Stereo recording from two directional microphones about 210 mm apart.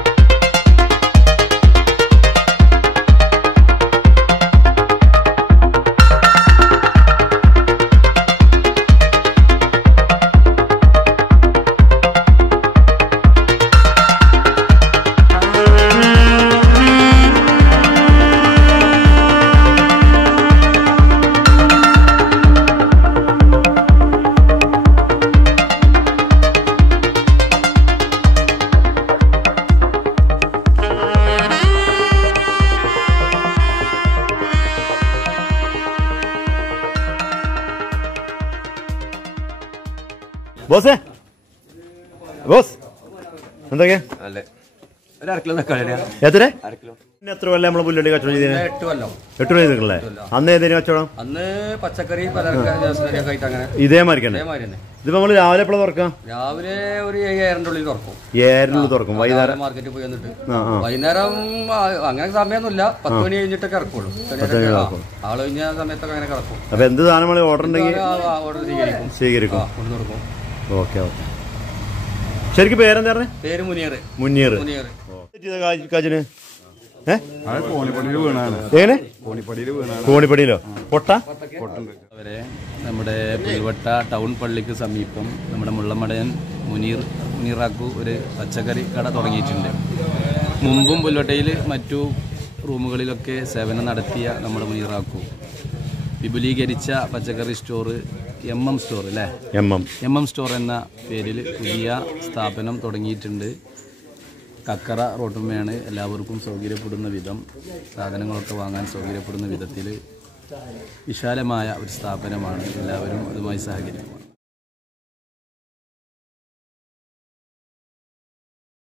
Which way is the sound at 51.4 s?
Centre (ahead or behind).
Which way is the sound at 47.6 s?
10° left (ahead or behind).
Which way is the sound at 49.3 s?
10° left (ahead or behind).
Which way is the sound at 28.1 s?
Centre (ahead or behind).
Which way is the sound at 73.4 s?
5° right (ahead or behind).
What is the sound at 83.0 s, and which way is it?
Speech, 5° left (ahead or behind).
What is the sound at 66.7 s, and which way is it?
A man's voice, 15° left (ahead or behind).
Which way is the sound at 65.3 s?
Centre (ahead or behind).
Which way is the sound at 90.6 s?
Centre (ahead or behind).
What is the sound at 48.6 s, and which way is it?
A man's voice, centre (ahead or behind).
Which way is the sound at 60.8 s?
Centre (ahead or behind).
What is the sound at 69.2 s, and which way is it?
A man's voice, 15° left (ahead or behind).